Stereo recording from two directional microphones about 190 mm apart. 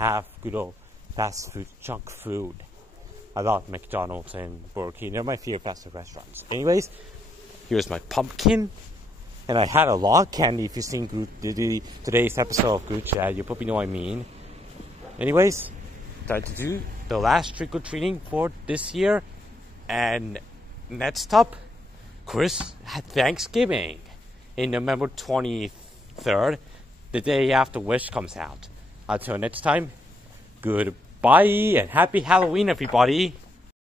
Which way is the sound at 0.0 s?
15° right (ahead or behind).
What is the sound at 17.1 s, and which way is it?
Speech, centre (ahead or behind).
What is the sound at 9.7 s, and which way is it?
Speech, 15° right (ahead or behind).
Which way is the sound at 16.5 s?
15° left (ahead or behind).